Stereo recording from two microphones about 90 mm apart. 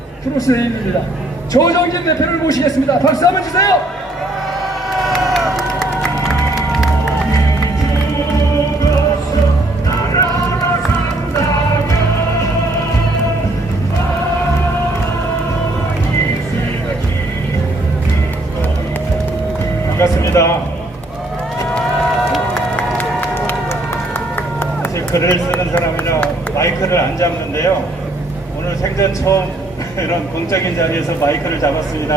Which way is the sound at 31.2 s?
30° left (ahead or behind).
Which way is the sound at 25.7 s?
25° left (ahead or behind).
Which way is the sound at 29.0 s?
35° left (ahead or behind).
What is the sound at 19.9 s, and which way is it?
Speech, 30° left (ahead or behind).